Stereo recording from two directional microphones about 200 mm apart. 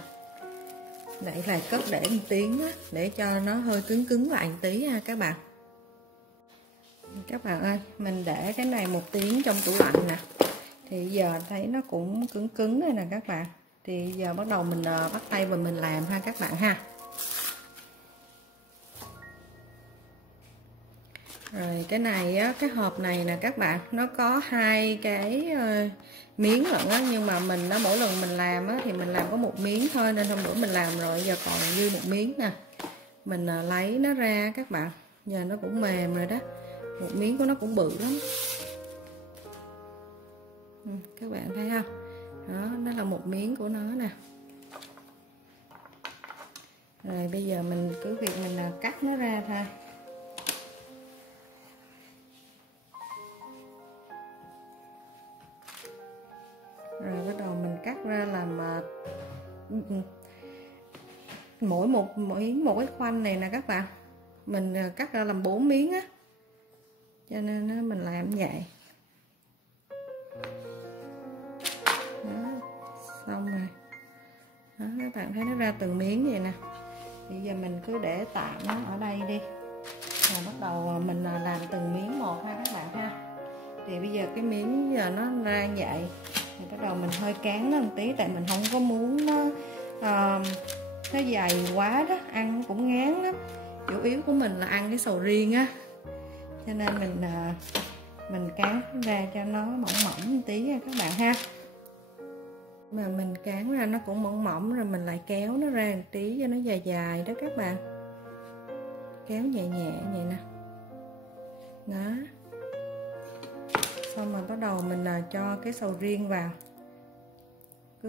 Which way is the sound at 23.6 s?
50° right (ahead or behind).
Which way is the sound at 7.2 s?
50° right (ahead or behind).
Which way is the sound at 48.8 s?
40° right (ahead or behind).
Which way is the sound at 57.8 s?
50° right (ahead or behind).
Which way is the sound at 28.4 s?
50° right (ahead or behind).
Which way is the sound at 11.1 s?
45° right (ahead or behind).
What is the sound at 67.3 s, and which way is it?
A woman's voice, 50° right (ahead or behind).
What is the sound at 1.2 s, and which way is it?
Speech, 40° right (ahead or behind).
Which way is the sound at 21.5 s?
50° right (ahead or behind).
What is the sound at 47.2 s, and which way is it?
A woman's voice, 50° right (ahead or behind).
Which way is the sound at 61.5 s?
50° right (ahead or behind).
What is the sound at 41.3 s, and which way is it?
A woman's voice, 50° right (ahead or behind).